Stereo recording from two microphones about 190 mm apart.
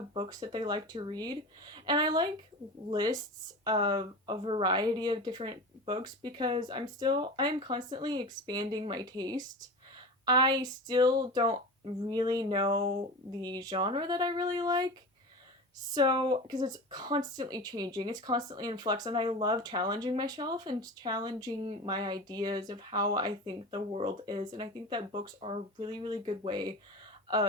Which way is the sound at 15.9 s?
20° right (ahead or behind).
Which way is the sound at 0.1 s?
25° right (ahead or behind).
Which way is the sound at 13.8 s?
25° right (ahead or behind).